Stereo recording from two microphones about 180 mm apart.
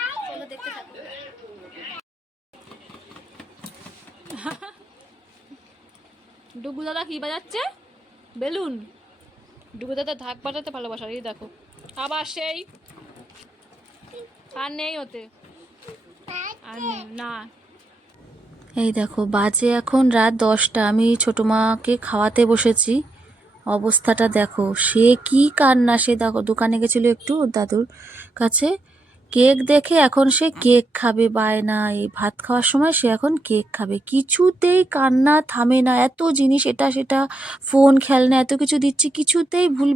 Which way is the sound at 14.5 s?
5° left (ahead or behind).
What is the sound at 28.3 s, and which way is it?
Speech, 5° right (ahead or behind).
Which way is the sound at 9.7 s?
Centre (ahead or behind).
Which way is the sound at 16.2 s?
40° right (ahead or behind).